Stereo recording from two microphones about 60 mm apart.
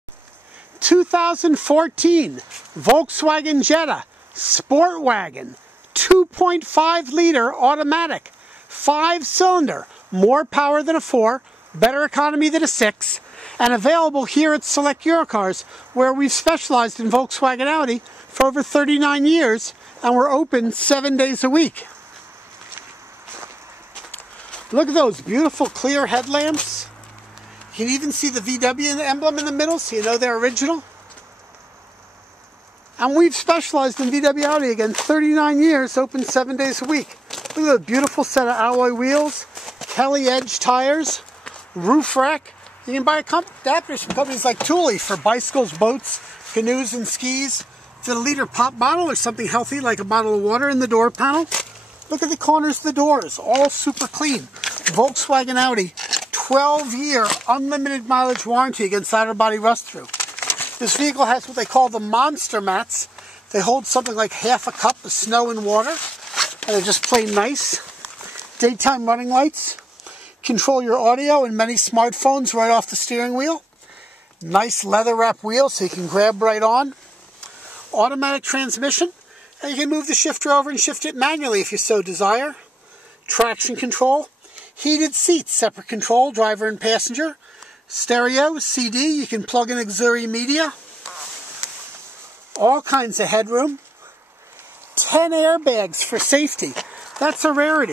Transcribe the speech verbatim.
two thousand fourteen Volkswagen Jetta Sport Wagon, two point five liter automatic, five cylinder, more power than a four, better economy than a six, and available here at Select Eurocars, where we've specialized in Volkswagen Audi for over thirty-nine years, and we're open seven days a week. Look at those beautiful clear headlamps. You can even see the V W emblem in the middle, so you know they're original. And we've specialized in V W Audi, again, thirty-nine years, open seven days a week. Look at the beautiful set of alloy wheels, Kelly Edge tires, roof rack. You can buy adapters from companies like Thule for bicycles, boats, canoes, and skis. Fit a liter pop bottle or something healthy like a bottle of water in the door panel. Look at the corners of the doors, all super clean. Volkswagen Audi, twelve year unlimited mileage warranty against outer body rust through. This vehicle has what they call the monster mats. They hold something like half a cup of snow and water, and they're just plain nice. Daytime running lights. Control your audio and many smartphones right off the steering wheel. Nice leather wrap wheels so you can grab right on. Automatic transmission, and you can move the shifter over and shift it manually if you so desire. Traction control. Heated seats, separate control, driver and passenger. Stereo, C D, you can plug in auxiliary media. All kinds of headroom. ten airbags for safety. That's a rarity.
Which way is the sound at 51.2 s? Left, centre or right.
Right.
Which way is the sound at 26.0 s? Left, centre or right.
Centre.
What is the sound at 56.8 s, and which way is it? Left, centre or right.
Speech, right.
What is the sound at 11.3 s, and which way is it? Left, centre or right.
Speech, centre.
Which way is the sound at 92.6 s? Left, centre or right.
Right.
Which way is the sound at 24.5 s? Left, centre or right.
Left.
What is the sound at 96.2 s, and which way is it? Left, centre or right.
Speech, right.